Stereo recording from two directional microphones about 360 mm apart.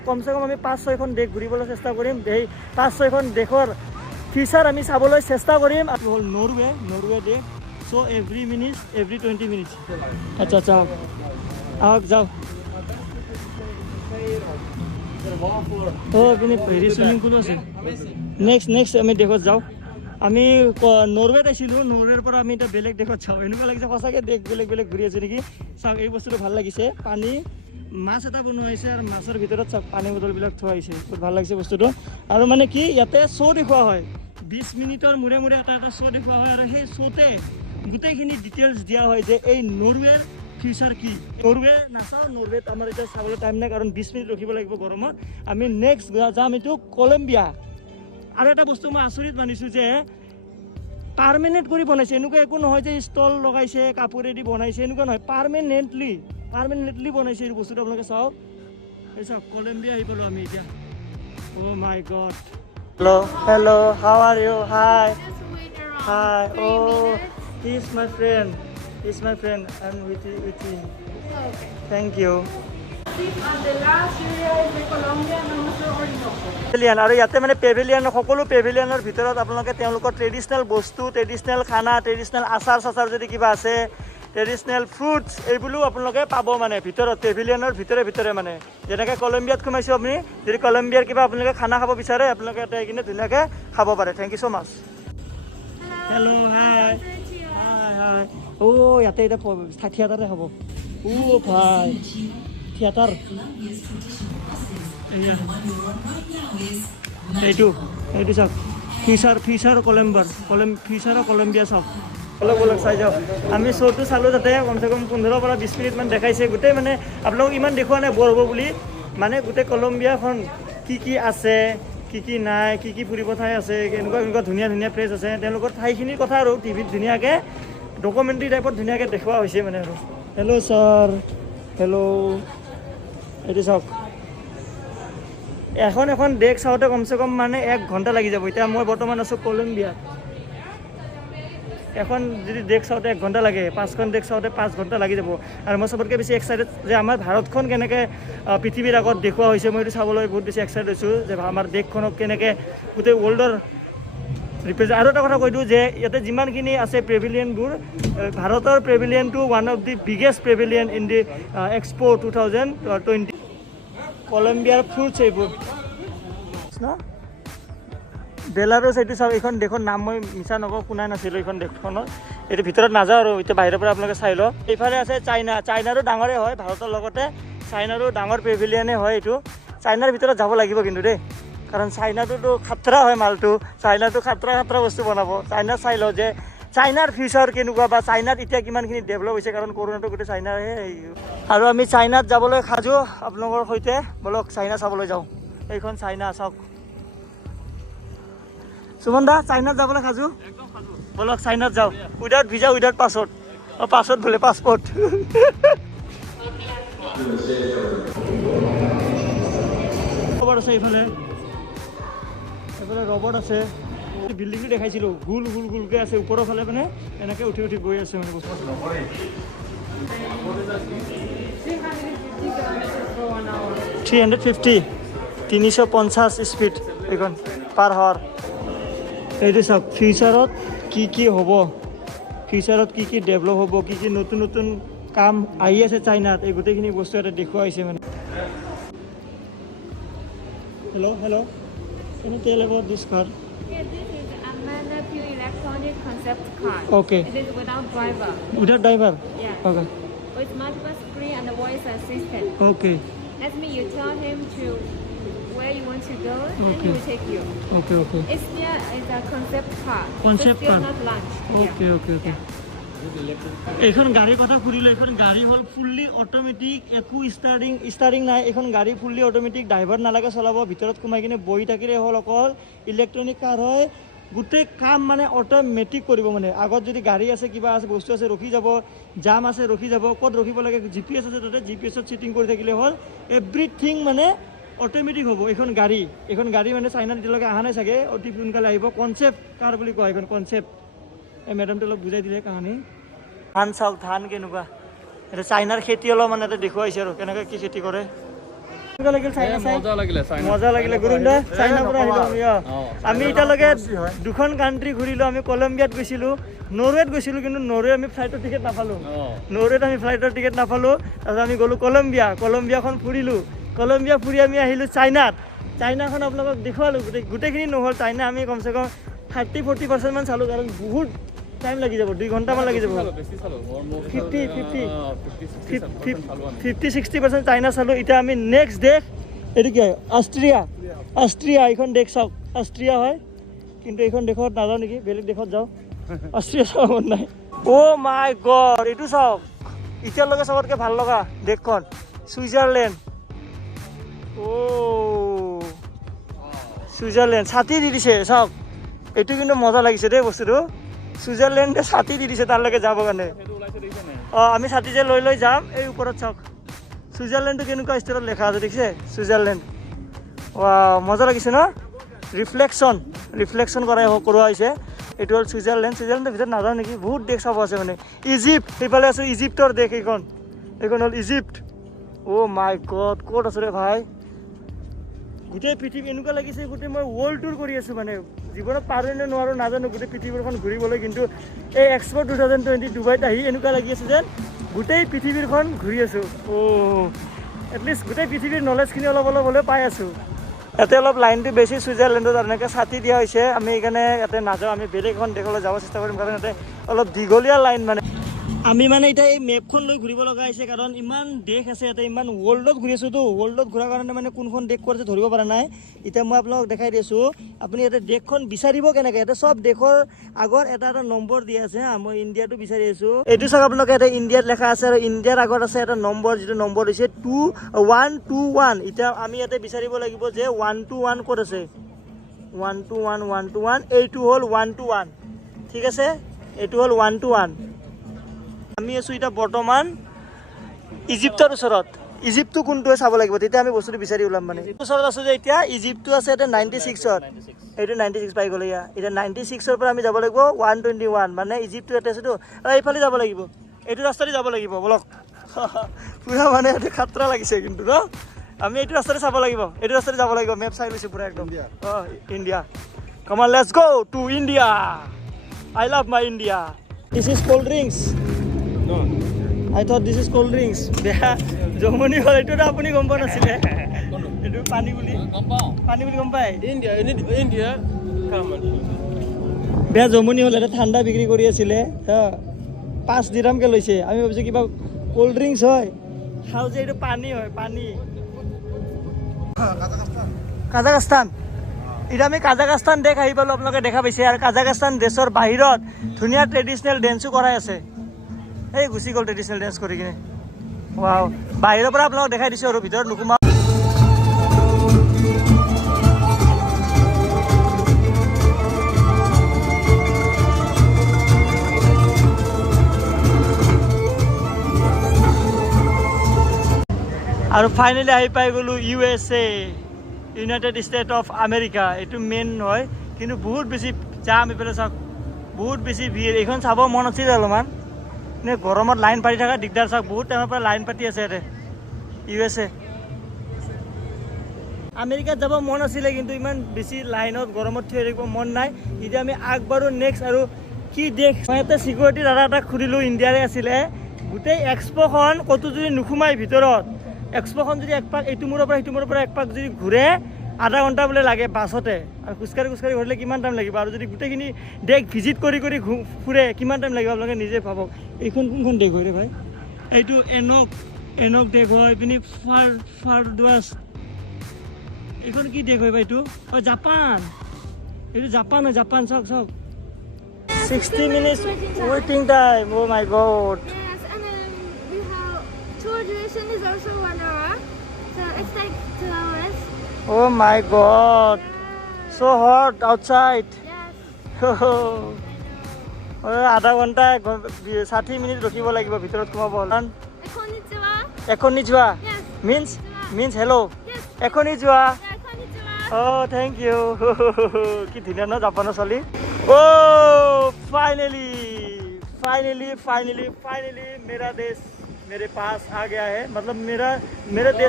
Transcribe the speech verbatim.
কমসে কম আমি পাঁচ ছয়খন দেশ ঘূৰিবলৈ চেষ্টা কৰিম। সেই পাঁচ ছয়খন দেশৰ ফিচাৰ আমি চাবলৈ চেষ্টা কৰিম। হ'ল নৰৱে নৰৱে দেশ। চ' every minute every twenty minutes. আচ্ছা আচ্ছা আহক যাওঁ। অঁ কিন্তু হেৰি চুইমিং পুলো আছে। নেক্সট নেক্সট আমি দেশত যাওঁ। আমি নৰৱেত আছিলোঁ, নৰৱেৰ পৰা আমি এতিয়া বেলেগ দেশত চাওঁ। এনেকুৱা লাগিছে সঁচাকৈ দেশ বেলেগ বেলেগ ঘূৰি আছে নেকি। চাওক এই বস্তুটো ভাল লাগিছে। পানী মাছ এটা বনোৱা হৈছে আৰু মাছৰ ভিতৰত চাওক পানী বটলবিলাক থোৱা হৈছে। বহুত ভাল লাগিছে বস্তুটো। আৰু মানে কি ইয়াতে শ্ব' দেখুওৱা হয়, বিছ মিনিটৰ মূৰে মূৰে এটা এটা শ্ব' দেখুওৱা হয়। আৰু সেই শ্ব'তে গোটেইখিনি ডিটেইলছ দিয়া হয় যে এই নৰৱেৰ ফিউচাৰ কি। নৰৱে নাচাওঁ, নৰৱেত আমাৰ এতিয়া চাবলৈ টাইম নাই কাৰণ বিছ মিনিট ৰখিব লাগিব গৰমত। আমি নেক্সট যাম এইটো কলম্বিয়া। আৰু এটা বস্তু মই আচৰিত মানিছোঁ যে পাৰ্মানেণ্ট কৰি বনাইছে। এনেকুৱা একো নহয় যে ষ্টল লগাইছে কাপোৰেদি বনাইছে, এনেকুৱা নহয়। পাৰ্মানেণ্টলি পাৰ্মানেণ্টলি বনাইছে এই বস্তুটো। আপোনালোকে চাওক, এই চাওক কলম্বিয়া আহি পালোঁ আমি এতিয়া। অ' মাই god. Hello hello how are U? High high. O he is my friend, he is my friend. I am with with him. Thank U. পেভিলিয়ান। আৰু ইয়াতে মানে পেভিলিয়ান, সকলো পেভিলিয়ানৰ ভিতৰত আপোনালোকে তেওঁলোকৰ ট্ৰেডিশ্যনেল বস্তু, ট্ৰেডিশ্যনেল খানা, ট্ৰেডিশ্যনেল আচাৰ চাচাৰ যদি কিবা আছে, ট্ৰেডিশ্যনেল ফ্ৰুটছ, এইবোৰো আপোনালোকে পাব মানে ভিতৰত, পেভিলিয়নৰ ভিতৰে ভিতৰে। মানে যেনেকৈ কলম্বিয়াত সোমাইছোঁ আপুনি, যদি কলম্বিয়াৰ কিবা আপোনালোকে খানা খাব বিচাৰে আপোনালোকে ইয়াতে আহি কিনে ধুনীয়াকৈ খাব পাৰে। Thank you so much. Hello হাই হাই হাই। অ' ইয়াতে এতিয়া থিয়েটাৰে হ'ব। অ' ভাই থিয়েটাৰ এইটো এইটো চাওক ফিউচাৰ ফিউচাৰ কলম্বিয়াৰ কলম ফিউচাৰৰ কলম্বিয়া চাওক। অলপ অলপ চাই যাওক। আমি শ্ব'টো চালোঁ তাতে কমচে কম পোন্ধৰৰ পৰা বিছ মিনিটমান দেখাইছে। গোটেই মানে আপোনালোকক ইমান দেখুওৱা নাই বৰ হ'ব বুলি, মানে গোটেই কলম্বিয়াখন কি কি আছে, কি কি নাই, কি কি ফুৰিব ঠাই আছে, এনেকুৱা এনেকুৱা ধুনীয়া ধুনীয়া প্লেচ আছে। তেওঁলোকৰ ঠাইখিনিৰ কথা আৰু টিভিত ধুনীয়াকৈ ডকুমেণ্টাৰী টাইপত ধুনীয়াকৈ দেখুওৱা হৈছে মানে আৰু। Hello sir, hello. এইটো চাওক, এখন এখন দেশ চাওঁতে কমচে কম মানে এক ঘণ্টা লাগি যাব। এতিয়া মই বৰ্তমান আছোঁ কলম্বিয়াত। এখন যদি দেশ চাওঁতে এক ঘণ্টা লাগে, পাঁচখন দেশ চাওঁতে পাঁচ ঘণ্টা লাগি যাব। আৰু মই চবতকৈ বেছি এক্সাইটেড যে আমাৰ ভাৰতখন কেনেকৈ পৃথিৱীৰ আগত দেখুওৱা হৈছে, মই এইটো চাবলৈ বহুত বেছি এক্সাইটেড হৈছোঁ যে আমাৰ দেশখনক কেনেকৈ গোটেই ৱৰ্ল্ডৰ ৰিপ্ৰেজেণ্ট। আৰু এটা কথা কৈ দিওঁ যে ইয়াতে যিমানখিনি আছে পেভিলিয়নবোৰ, ভাৰতৰ পেভিলিয়নটো one of the biggest Pavilion in the এক্সপ' two thousand twenty কলম্বিয়াৰ ফ্ৰুটছ এইবোৰ ন বেলাৰুছ। এইটো চাওক, এইখন দেশৰ নাম মই মিছা নকওঁ, শুনাই নাছিলোঁ এইখন দেশখনৰ। এইটো ভিতৰত নাযাওঁ আৰু এতিয়া বাহিৰৰ পৰা আপোনালোকে চাই লওক। এইফালে আছে চাইনা। চাইনাৰো ডাঙৰে হয় ভাৰতৰ লগতে, চাইনাৰো ডাঙৰ পেভিলিয়নে হয় এইটো। চাইনাৰ ভিতৰত যাব লাগিব কিন্তু দেই, কাৰণ চাইনাটোতো খাতৰা হয় মালটো। চাইনাটো খাতৰা খাতৰা বস্তু বনাব। চাইনা চাই লওঁ যে চাইনাৰ ফিউচাৰ কেনেকুৱা বা চাইনাত এতিয়া কিমানখিনি ডেভেলপ হৈছে, কাৰণ কৰোণাটো গোটেই চাইনাৰহে। আৰু আমি চাইনাত যাবলৈ সাজু আপোনালোকৰ সৈতে, বলক চাইনা চাবলৈ যাওঁ। এইখন চাইনা চাওক। সুমন দা চাইনাত যাবলৈ সাজু, বলক চাইনাত যাওঁ। উইদাউট ভিজা উইদাউট পাছপৰ্ট। অঁ পাছপৰ্ট বোলে, পাছপৰ্ট। ৰবট আছে এইফালে, এইফালে ৰবট আছে। বিল্ডিংটো দেখাইছিলোঁ, গোল গোল গোলকৈ আছে ওপৰৰ ফালে, মানে এনেকৈ উঠি উঠি গৈ আছে মানে বস্তু। থ্ৰী হাণ্ড্ৰেড ফিফটি তিনিশ পঞ্চাছ স্পীড এইখন পাৰ হাৱাৰ। এইটো চাওক, ফিউচাৰত কি কি হ'ব, ফিউচাৰত কি কি ডেভেলপ হ'ব, কি কি নতুন নতুন কাম আহি আছে চাইনাত, এই গোটেইখিনি বস্তু এটা দেখুৱাইছে মানে। Hello hello can you tell about this car? Yeah, this is a Amanda pure electronic concept car. Okay. It is without driver. Without driver? Yeah. Okay. With multiple screen and the voice assistant. Okay. That means you tell him to where you want to go, okay. And he will take you. Okay, okay. It's still is a concept car. Concept car. Not launched. Okay, yeah. Okay, okay. এইখন গাড়ীৰ কথা সুধিলোঁ। এইখন গাড়ী হ'ল fully automatic, একো steering steering নাই। এইখন গাড়ী ফুল্লি অট'মেটিক, ড্ৰাইভাৰ নালাগে চলাব। ভিতৰত সোমাই কিনে বহি থাকিলে হ'ল, অকল ইলেক্ট্ৰনিক কাৰ হয়। গোটেই কাম মানে অট'মেটিক কৰিব মানে। আগত যদি গাড়ী আছে, কিবা আছে, বস্তু আছে, ৰখি যাব, জাম আছে ৰখি যাব, ক'ত ৰখিব লাগে, জি পি এছ আছে তাতে, জি পি এছত ছেটিং কৰি থাকিলে হ'ল। এভৰিথিং মানে অট'মেটিক হ'ব এইখন গাড়ী। এইখন গাড়ী মানে চাইনাত এতিয়ালৈকে অহা নাই চাগে, অতি সোনকালে আহিব। কনচেপ্ট কাৰ বুলি কয় এইখন, কনচেপ্ট। এই মেডামটো অলপ বুজাই দিলে কাহানি। ধান চাওক, ধান কেনেকুৱা, এটা চাইনাৰ খেতি অলপ মানে এটা দেখুৱাইছে আৰু কেনেকৈ কি খেতি কৰে। মজা লাগিলে গুৰুন্দা, চাইনাৰ পৰা আহিলোঁ আমি। আমি এতিয়ালৈকে দুখন কাণ্ট্ৰি ঘূৰিলোঁ। আমি কলম্বিয়াত গৈছিলোঁ, নৰৱেত গৈছিলোঁ, কিন্তু নৰৱে আমি ফ্লাইটৰ টিকেট নাপালোঁ। নৰৱেত আমি ফ্লাইটৰ টিকেট নাপালোঁ। তাৰপিছত আমি গ'লোঁ কলম্বিয়া, কলম্বিয়াখন ফুৰিলোঁ। কলম্বিয়া ফুৰি আমি আহিলোঁ চাইনাত। চাইনাখন আপোনালোকক দেখুৱালোঁ গোটেই গোটেইখিনি নহ'ল চাইনা আমি কমচে কম থাৰ্টি ফৰ্টি পাৰ্চেণ্টমান চালোঁ কাৰণ বহুত টাইম লাগি যাব দুই ঘণ্টামান লাগি যাব fifty fifty fifty sixty percent China চালোঁ এতিয়া আমি নেক্সট দেশ এইটো কি হয় অষ্ট্ৰিয়া অষ্ট্ৰিয়া এইখন দেশ চাওক অষ্ট্ৰিয়া হয় কিন্তু এইখন দেশত নাযাওঁ নেকি বেলেগ দেশত যাওঁ অষ্ট্ৰিয়া চাব মন নাই অ' মাই গড এইটো চাওক এতিয়ালৈকে চবতকৈ ভাল লগা দেশখন ছুইজাৰলেণ্ড অ' ছুইজাৰলেণ্ড ছাতি দি দিছে চাওক এইটো কিন্তু মজা লাগিছে দেই বস্তুটো ছুইজাৰলেণ্ডে ছাতি দি দিছে তাৰলৈকে যাবৰ কাৰণে অঁ আমি ছাতি যে লৈ লৈ যাম এই ওপৰত চাওক ছুইজাৰলেণ্ডটো কেনেকুৱা ষ্টেটত লেখা আছে দেখিছে ছুইজাৰলেণ্ড অঁ মজা লাগিছে ন ৰিফ্লেকশ্যন ৰিফ্লেকশ্যন কৰাই কৰোৱা হৈছে এইটো হ'ল ছুইজাৰলেণ্ড ছুইজাৰলেণ্ডৰ ভিতৰত নাযাওঁ নেকি বহুত দেশ চাব আছে মানে ইজিপ্ত সেইফালে আছোঁ ইজিপ্তৰ দেশ এইখন এইখন হ'ল ইজিপ্ত অ' মাই গড ক'ত আছোঁ ৰে ভাই গোটেই পৃথিৱী এনেকুৱা লাগিছে গোটেই মই ৱৰ্ল্ড টুৰ কৰি আছোঁ মানে জীৱনত পাৰোঁ নে নোৱাৰোঁ নাজানো গোটেই পৃথিৱীখন ঘূৰিবলৈ কিন্তু এই এক্সপো টু থাউজেণ্ড টুৱেণ্টি ডুবাইত আহি এনেকুৱা লাগি আছে যেন গোটেই পৃথিৱীখন ঘূৰি আছোঁ অ' এটলিষ্ট গোটেই পৃথিৱীৰ নলেজখিনি অলপ অলপ হ'লেও পাই আছোঁ ইয়াতে অলপ লাইনটো বেছি ছুইজাৰলেণ্ডত এনেকৈ ছাতি দিয়া হৈছে আমি সেইকাৰণে ইয়াতে নাযাওঁ আমি বেলেগ এখন দেশলৈ যাব চেষ্টা কৰিম কাৰণ ইয়াতে অলপ দীঘলীয়া লাইন মানে আমি মানে এতিয়া এই মেপখন লৈ ঘূৰিব লগা হৈছে কাৰণ ইমান দেশ আছে ইয়াতে ইমান ৱৰ্ল্ডত ঘূৰি আছোঁতো ৱৰ্ল্ডত ঘূৰাৰ কাৰণে মানে কোনখন দেশ কৰিছে ধৰিব পৰা নাই এতিয়া মই আপোনালোকক দেখাই দিছোঁ আপুনি ইয়াতে দেশখন বিচাৰিব কেনেকৈ ইয়াতে চব দেশৰ আগত এটা এটা নম্বৰ দিয়া আছে হা মই ইণ্ডিয়াটো বিচাৰি আছোঁ এইটো চাওক আপোনালোকে ইয়াতে ইণ্ডিয়াত লেখা আছে আৰু ইণ্ডিয়াৰ আগত আছে এটা নম্বৰ যিটো নম্বৰ হৈছে টু ওৱান টু ওৱান এতিয়া আমি ইয়াতে বিচাৰিব লাগিব যে ওৱান টু ওৱান ক'ত আছে one two one one two one এইটো হ'ল ওৱান টু ওৱান ঠিক আছে এইটো হ'ল ওৱান টু ওৱান আমি আছোঁ এতিয়া বৰ্তমান ইজিপ্তৰ ওচৰত ইজিপ্তটো কোনটোৱে চাব লাগিব তেতিয়া আমি বস্তুটো বিচাৰি ওলাম মানে ওচৰত আছোঁ যে এতিয়া ইজিপ্তটো আছে এতিয়া নাইণ্টি ছিক্সত এইটো নাইণ্টি ছিক্স পাই গ'লে ইয়াৰ এতিয়া নাইণ্টি ছিক্সৰ পৰা আমি যাব লাগিব ওৱান টুৱেণ্টি ওৱান মানে ইজিপ্তটো ইয়াতে আছেতো এইফালে যাব লাগিব এইটো ৰাস্তাতে যাব লাগিব বলক পুৰা মানে এইটো খাতৰা লাগিছে কিন্তু ন আমি এইটো ৰাস্তাতে চাব লাগিব এইটো ৰাস্তাতে যাব লাগিব মেপ চাই লৈছোঁ পুৰা একদম অঁ India come on let's go to India I love my India this is cold drinks I thought this is cold drinks. বেয়া জমনি হ'ল এইটোতো আপুনি গম পোৱা নাছিলে এইটো পানী বুলি পানী বুলি গম পায় ইণ্ডিয়া ইণ্ডিয়া বেয়া জমনি হ'ল এটা ঠাণ্ডা বিক্ৰী কৰি আছিলে পাঁচ দিৰামকৈ লৈছে আমি ভাবিছোঁ কিবা কোল্ড ড্ৰিংকছ হয় খাওঁ যে এইটো পানী হয় পানী কাজাখস্তান এতিয়া আমি কাজাখস্তান দেশ আহি পালোঁ আপোনালোকে দেখা পাইছে আৰু কাজাখস্তান দেশৰ বাহিৰত ধুনীয়া ট্ৰেডিশ্যনেল ডেন্সো কৰাই আছে এই গুচি গ'ল ট্ৰেডিশ্যনেল ডেন্স কৰি কিনে ৱাও বাহিৰৰ পৰা আপোনালোকক দেখাই দিছোঁ আৰু ভিতৰত নোসোমাওঁ আৰু ফাইনেলি আহি পাই গ'লোঁ U S A United state of America এইটো মেইন হয় কিন্তু বহুত বেছি যাম এইফালে চাওক বহুত বেছি ভিৰ এইখন চাব মন আছিল অলপমান নে গৰমত লাইন পাতি থকা দিগদাৰ চাওক বহুত টাইমৰ পৰা লাইন পাতি আছে ইয়াতে ইউ এছ এ আমেৰিকাত যাব মন আছিলে কিন্তু ইমান বেছি লাইনত গৰমত থিয় থাকিব মন নাই এতিয়া আমি আগবাঢ়ো নেক্সট আৰু কি দেশ মই ইয়াতে চিকিউৰিটি দাদা এটাক সুধিলোঁ ইণ্ডিয়াৰে আছিলে গোটেই এক্সপ'খন ক'তো যদি নোসোমাই ভিতৰত এক্সপ'খন যদি একপাক এইটো মূৰৰ পৰা সিটো মূৰৰ পৰা একপাক যদি ঘূৰে আধা ঘণ্টা বোলে লাগে বাছতে আৰু খোজকাঢ়ি খোজকাঢ়ি ঘূৰিলে কিমান টাইম লাগিব আৰু যদি গোটেইখিনি দেশ ভিজিট কৰি কৰি ফুৰে কিমান টাইম লাগিব আপোনালোকে নিজে ভাবক এইখন কোনখন দেশ হয় ৰে ভাই এইটো এনক এনক দেশ হয় এইপিনি ফাৰ ফাৰডুৱাছ এইখন কি দেশ হয় ভাই এইটো অঁ জাপান এইটো জাপান হয় জাপান চাওক চাওক sixty minutes ৱেইটিং time O my god is also one hour, so it's like two hours. Oh my god, so hot outside. Yes. আধা ঘণ্টা ষাঠি মিনিট ৰখিব লাগিব ভিতৰত সোমাব হ'ল এখনিজোৱা এখনিজোৱা মিন্স মিন্স হেল্ল' এখনিজোৱা অ' থেংক ইউ কি ধুনীয়া ন জাপানৰ ছোৱালী অ' ফাইনেলি फाइनली फाइनली फाइनली मेरा देश मेरे पास आ गया है मतलब मेरा मेरा देश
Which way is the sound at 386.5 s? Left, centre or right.
Left.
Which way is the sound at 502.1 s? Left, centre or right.
Centre.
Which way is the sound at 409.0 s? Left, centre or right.
Centre.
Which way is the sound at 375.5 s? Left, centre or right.
Left.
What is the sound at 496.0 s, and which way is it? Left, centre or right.
Music, centre.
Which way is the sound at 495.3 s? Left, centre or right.
Centre.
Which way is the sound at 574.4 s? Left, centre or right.
Centre.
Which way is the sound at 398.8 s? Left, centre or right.
Centre.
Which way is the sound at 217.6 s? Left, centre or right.
Centre.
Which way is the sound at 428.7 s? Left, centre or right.
Centre.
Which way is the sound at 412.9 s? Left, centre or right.
Centre.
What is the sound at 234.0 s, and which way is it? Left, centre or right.
A man's voice, centre.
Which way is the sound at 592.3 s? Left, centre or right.
Centre.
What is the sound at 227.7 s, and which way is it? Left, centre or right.
Speech, centre.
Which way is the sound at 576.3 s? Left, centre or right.
Centre.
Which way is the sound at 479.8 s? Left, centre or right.
Centre.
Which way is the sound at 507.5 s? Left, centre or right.
Centre.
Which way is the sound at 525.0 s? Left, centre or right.
Centre.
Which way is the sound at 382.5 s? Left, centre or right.
Centre.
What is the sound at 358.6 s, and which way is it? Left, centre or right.
Speech, centre.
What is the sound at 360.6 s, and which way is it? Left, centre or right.
Speech, centre.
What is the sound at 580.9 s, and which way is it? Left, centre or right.
A man's voice, centre.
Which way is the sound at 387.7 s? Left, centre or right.
Centre.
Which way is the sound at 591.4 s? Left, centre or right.
Centre.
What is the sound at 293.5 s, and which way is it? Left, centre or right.
Speech, centre.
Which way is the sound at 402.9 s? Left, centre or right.
Centre.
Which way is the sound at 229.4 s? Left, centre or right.
Centre.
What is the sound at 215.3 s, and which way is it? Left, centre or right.
A man's voice, centre.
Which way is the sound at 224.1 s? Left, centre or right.
Centre.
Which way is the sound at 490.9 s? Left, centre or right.
Centre.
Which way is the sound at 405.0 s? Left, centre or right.
Centre.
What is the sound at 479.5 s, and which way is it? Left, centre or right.
Music, right.